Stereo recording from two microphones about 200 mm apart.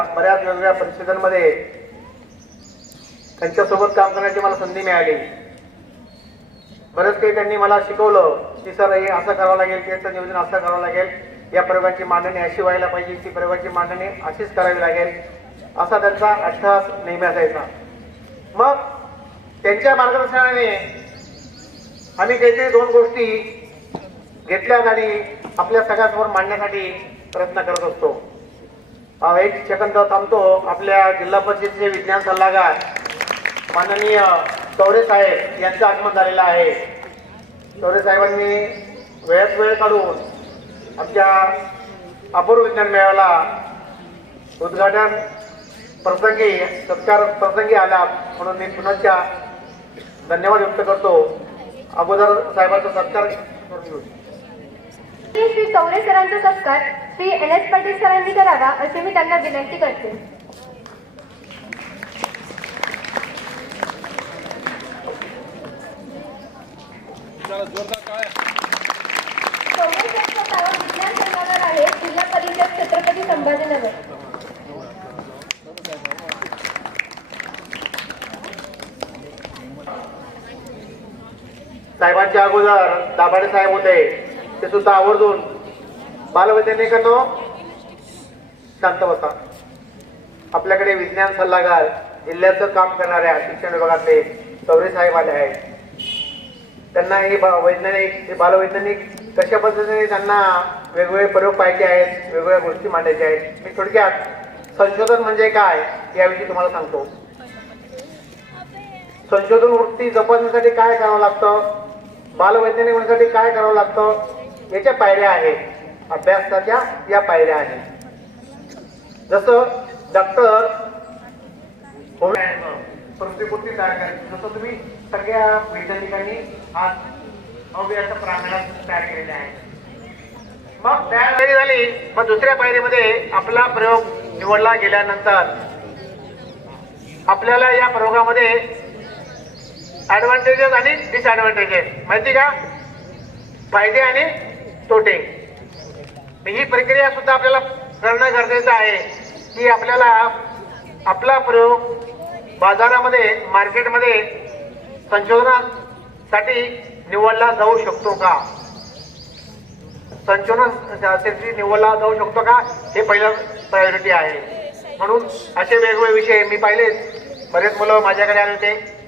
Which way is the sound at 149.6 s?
Centre (ahead or behind).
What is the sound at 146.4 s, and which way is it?
A man's voice, 5° left (ahead or behind).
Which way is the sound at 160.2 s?
Centre (ahead or behind).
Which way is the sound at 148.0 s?
5° left (ahead or behind).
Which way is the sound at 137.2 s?
5° left (ahead or behind).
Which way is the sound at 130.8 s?
15° left (ahead or behind).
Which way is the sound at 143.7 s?
5° left (ahead or behind).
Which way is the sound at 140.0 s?
Centre (ahead or behind).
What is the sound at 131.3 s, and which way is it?
A man's voice, centre (ahead or behind).